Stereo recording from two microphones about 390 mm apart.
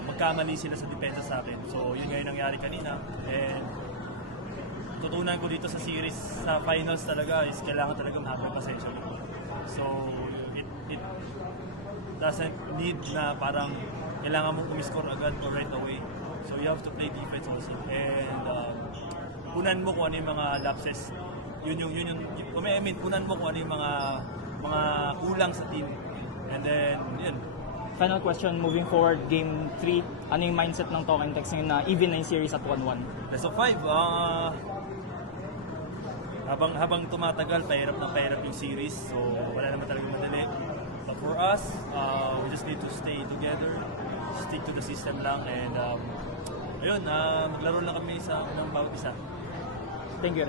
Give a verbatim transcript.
magkamali sila sa depensa sa akin. So yun nga yung nangyari kanina. And tutunan ko dito sa series, sa finals talaga is kailangan talaga makapag-pasensya ko. So it, it doesn't need na parang kailangan mong umiscore agad or right away. So you have to play defense also. And uh, unan mo kung ano yung mga lapses. Yun yung, yun yung, I mean, unan mo kung ano yung mga, mga kulang sa team. And then, yun. Final question, moving forward, game three, ano yung mindset ng Talk and Text ngayon na even na yung series at one one? Best of five, uh, habang, habang tumatagal, pahirap na pahirap yung series. So, wala naman talaga madali. But for us, uh, we just need to stay together, stick to the system lang, and um, ayun, uh, maglaro lang kami sa unang bawat isa. Thank you.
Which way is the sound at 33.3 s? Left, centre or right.
Right.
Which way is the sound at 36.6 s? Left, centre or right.
Right.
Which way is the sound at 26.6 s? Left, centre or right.
Right.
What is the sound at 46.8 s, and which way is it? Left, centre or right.
A man's voice, right.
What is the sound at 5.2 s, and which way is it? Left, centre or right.
Speech, right.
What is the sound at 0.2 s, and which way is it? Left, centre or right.
Speech, right.